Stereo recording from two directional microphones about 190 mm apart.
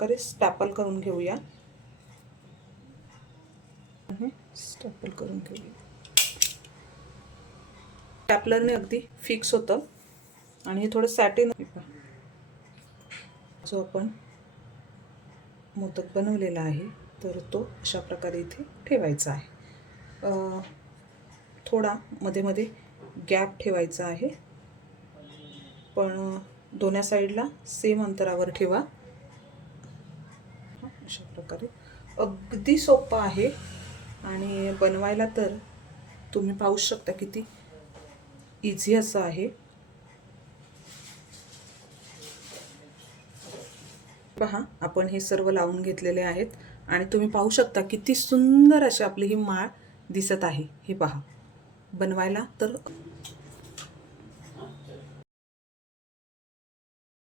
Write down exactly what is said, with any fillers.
प्रकारे स्टॅपल करून घेऊया. स्टॅपल करून घेऊया. स्टॅपलरने अगदी फिक्स होतं आणि हे थोडं सॅटिन जो आपण मोदक बनवलेला आहे तर तो अशा प्रकारे इथे ठेवायचा आहे. थोडा मध्ये मध्ये गॅप ठेवायचा आहे, पण दोन्ही साईडला सेम अंतरावर ठेवा. अशा प्रकारे अगदी सोपं आहे आणि बनवायला तर तुम्ही पाहू शकता किती इझी असं आहे. पहा, आपण हे सर्व लावून घेतलेले आहेत आणि तुम्ही पाहू शकता किती सुंदर अशी आपली ही माळ दिसत आहे. हे पहा, बनवायला तर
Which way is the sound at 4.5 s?
45° right (ahead or behind).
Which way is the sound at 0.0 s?
35° right (ahead or behind).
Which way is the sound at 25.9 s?
35° right (ahead or behind).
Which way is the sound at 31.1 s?
40° right (ahead or behind).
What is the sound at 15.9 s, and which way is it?
Speech, 45° right (ahead or behind).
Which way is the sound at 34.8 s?
40° right (ahead or behind).